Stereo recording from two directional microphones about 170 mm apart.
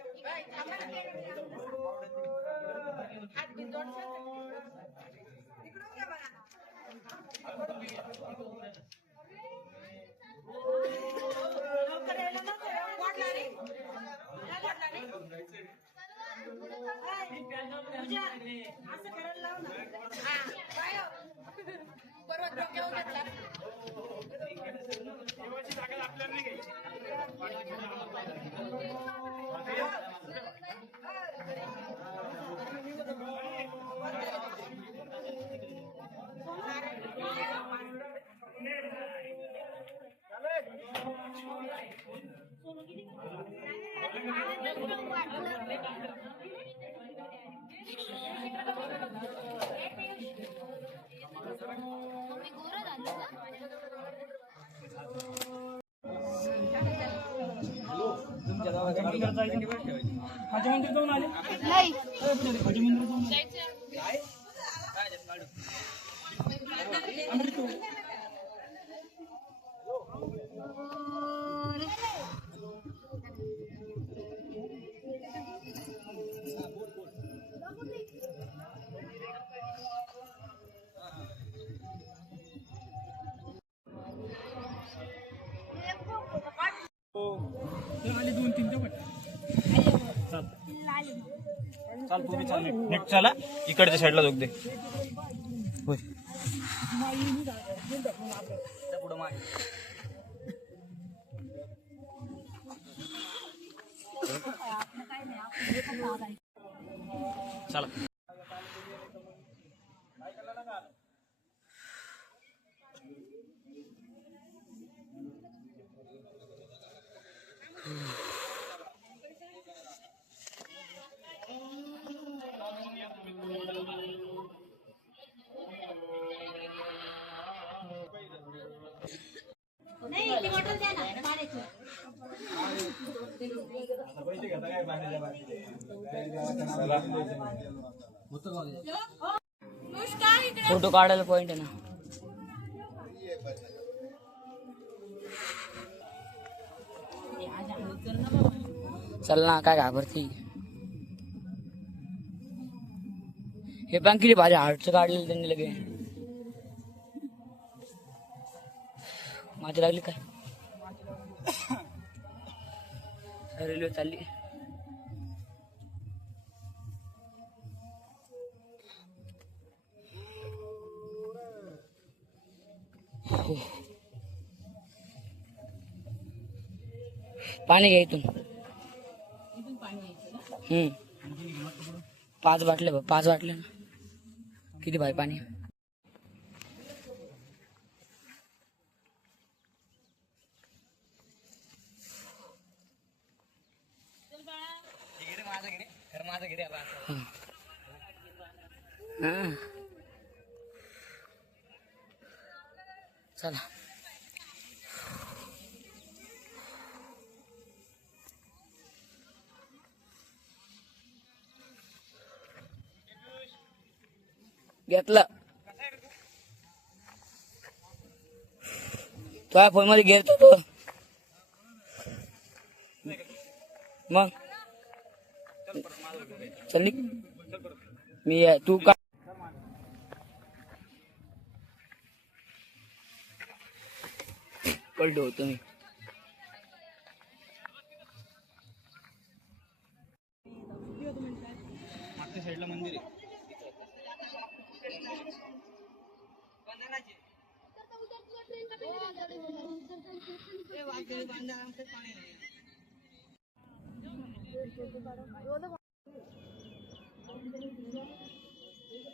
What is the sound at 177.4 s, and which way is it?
A man's voice, 50° right (ahead or behind).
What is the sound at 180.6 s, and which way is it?
Speech, 30° right (ahead or behind).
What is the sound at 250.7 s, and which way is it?
A man's voice, 40° left (ahead or behind).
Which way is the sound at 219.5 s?
40° right (ahead or behind).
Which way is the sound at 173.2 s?
40° right (ahead or behind).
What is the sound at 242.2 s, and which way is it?
Bird, 85° right.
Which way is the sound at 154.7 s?
Centre (ahead or behind).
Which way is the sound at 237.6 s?
5° right (ahead or behind).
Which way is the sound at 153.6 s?
25° right (ahead or behind).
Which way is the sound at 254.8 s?
25° left (ahead or behind).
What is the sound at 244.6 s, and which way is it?
Music, centre (ahead or behind).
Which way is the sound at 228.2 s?
30° right (ahead or behind).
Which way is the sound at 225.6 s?
Centre (ahead or behind).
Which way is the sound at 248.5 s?
55° left (ahead or behind).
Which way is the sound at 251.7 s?
55° left (ahead or behind).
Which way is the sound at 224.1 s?
40° right (ahead or behind).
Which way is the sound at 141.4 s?
30° right (ahead or behind).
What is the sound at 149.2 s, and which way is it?
Speech, 25° right (ahead or behind).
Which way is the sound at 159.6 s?
5° left (ahead or behind).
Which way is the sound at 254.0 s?
40° left (ahead or behind).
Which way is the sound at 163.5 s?
5° right (ahead or behind).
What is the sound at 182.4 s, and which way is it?
A man's voice, 35° right (ahead or behind).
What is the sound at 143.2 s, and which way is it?
Music, 60° right (ahead or behind).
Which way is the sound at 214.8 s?
35° right (ahead or behind).